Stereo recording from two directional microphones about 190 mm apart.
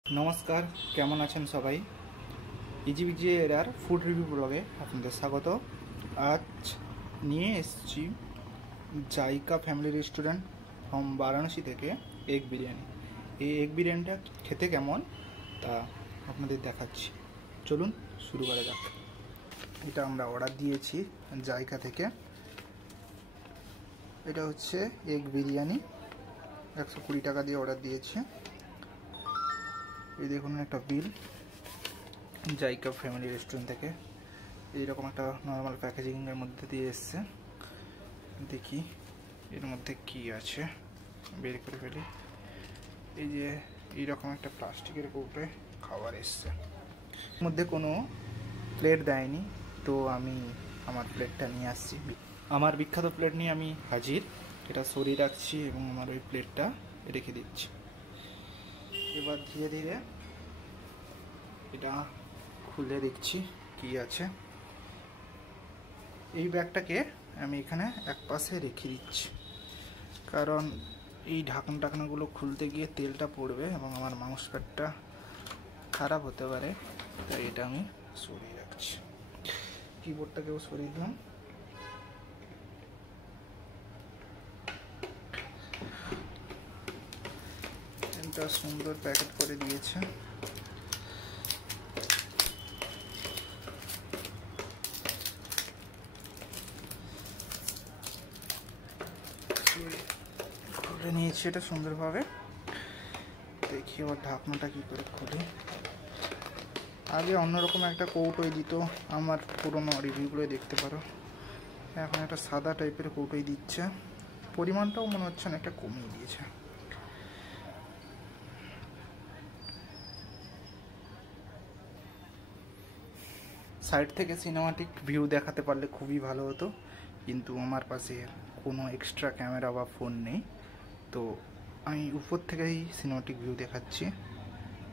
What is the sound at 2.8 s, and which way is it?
Speech, 30° right (ahead or behind).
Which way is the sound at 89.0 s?
15° left (ahead or behind).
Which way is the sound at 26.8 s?
20° right (ahead or behind).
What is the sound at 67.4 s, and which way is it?
Speech, 10° left (ahead or behind).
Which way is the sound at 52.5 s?
30° right (ahead or behind).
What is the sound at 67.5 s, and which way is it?
Speech, 15° left (ahead or behind).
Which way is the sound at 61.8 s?
30° right (ahead or behind).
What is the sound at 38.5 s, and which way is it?
Speech, 10° right (ahead or behind).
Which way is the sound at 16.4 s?
35° right (ahead or behind).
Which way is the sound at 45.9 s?
5° right (ahead or behind).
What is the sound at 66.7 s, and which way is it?
Speech, centre (ahead or behind).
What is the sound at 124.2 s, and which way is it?
Speech, 25° left (ahead or behind).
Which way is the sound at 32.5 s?
5° right (ahead or behind).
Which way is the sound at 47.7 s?
30° right (ahead or behind).